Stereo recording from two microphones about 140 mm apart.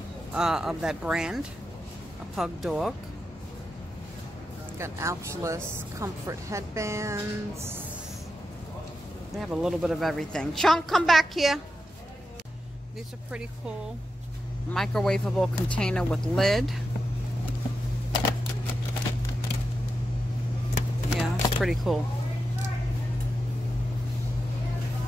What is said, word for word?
uh, of that brand, a pug dog. Got Ouchless comfort headbands. They have a little bit of everything. Chunk, come back here. These are pretty cool. Microwavable container with lid. Yeah, it's pretty cool.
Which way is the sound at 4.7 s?
20° right (ahead or behind).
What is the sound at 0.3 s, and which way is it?
A woman's voice, 5° right (ahead or behind).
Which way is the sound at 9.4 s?
5° right (ahead or behind).